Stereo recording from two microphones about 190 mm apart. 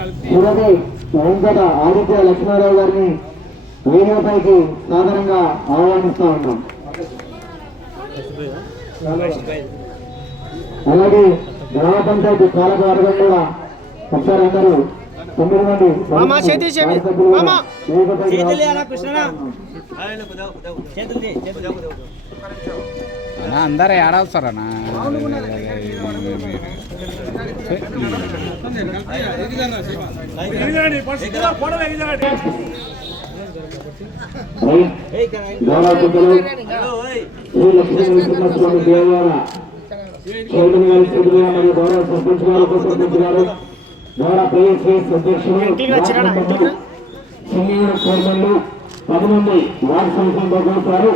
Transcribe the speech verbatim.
ఈరోజు వెంకట ఆదిత్య లక్ష్మారావు గారిని వేదికపైకి సాధారణంగా ఆహ్వానిస్తూ ఉన్నాం. అలాగే గ్రామ పంచాయతీ పాలక వర్గం కూడా ఒకసారి అందరూ తొమ్మిది మంది అందరూ ఏడవుతారన్నా మరియు గౌరవ సర్పంచ్ గారు ఉప సర్పంచ్ గారు గౌరవ పిఎస్ఎస్ అధ్యక్షులు సింగూరు చైర్మన్లు పది మంది వార్డు సభ్యులతో కలిపారు.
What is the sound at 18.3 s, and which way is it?
A man's voice, 65° right (ahead or behind).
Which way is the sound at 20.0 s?
10° left (ahead or behind).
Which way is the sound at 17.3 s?
40° right (ahead or behind).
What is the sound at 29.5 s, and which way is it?
A man's voice, 65° right (ahead or behind).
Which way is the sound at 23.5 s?
65° left (ahead or behind).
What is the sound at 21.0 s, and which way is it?
Speech, 70° right (ahead or behind).